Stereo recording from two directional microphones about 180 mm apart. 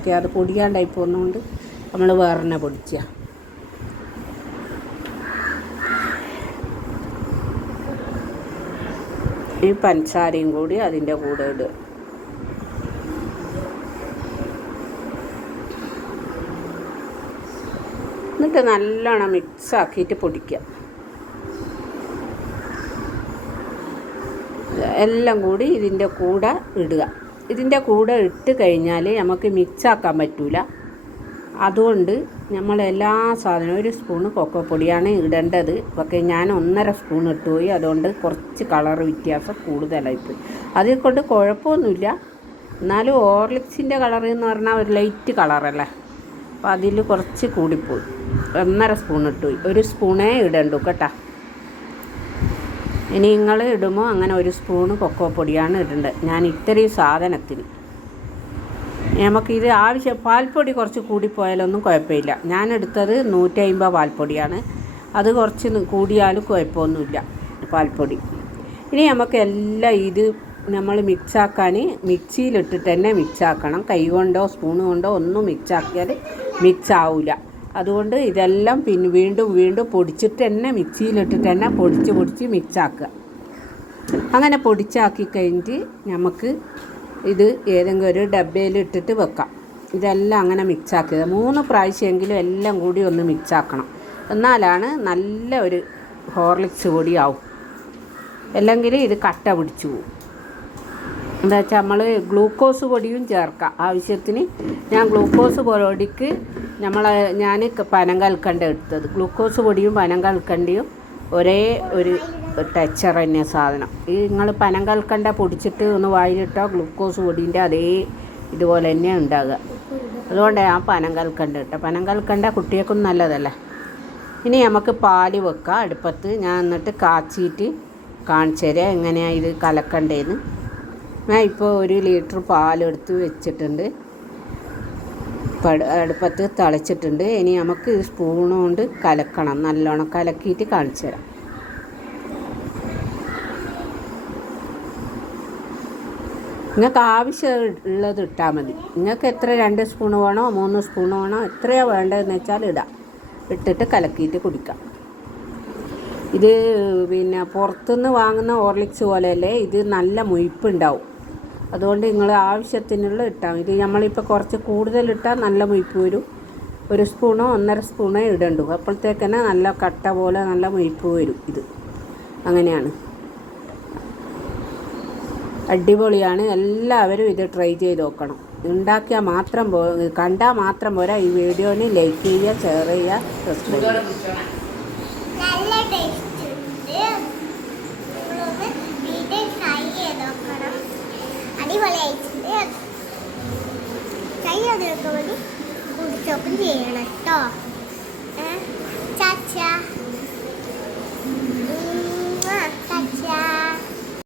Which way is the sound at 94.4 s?
60° left (ahead or behind).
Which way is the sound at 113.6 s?
55° left (ahead or behind).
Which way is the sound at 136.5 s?
55° left (ahead or behind).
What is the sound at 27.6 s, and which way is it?
A woman's voice, 45° left (ahead or behind).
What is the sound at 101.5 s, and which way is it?
Speech, 10° left (ahead or behind).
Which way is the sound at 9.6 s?
50° left (ahead or behind).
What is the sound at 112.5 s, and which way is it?
Speech, 15° left (ahead or behind).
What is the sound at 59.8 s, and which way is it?
Speech, 5° left (ahead or behind).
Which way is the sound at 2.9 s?
25° left (ahead or behind).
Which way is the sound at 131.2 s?
55° left (ahead or behind).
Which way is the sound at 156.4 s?
15° left (ahead or behind).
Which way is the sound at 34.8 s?
45° left (ahead or behind).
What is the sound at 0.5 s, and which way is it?
Speech, 20° left (ahead or behind).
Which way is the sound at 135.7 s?
55° left (ahead or behind).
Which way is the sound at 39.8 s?
45° left (ahead or behind).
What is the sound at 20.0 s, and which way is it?
Speech, 50° left (ahead or behind).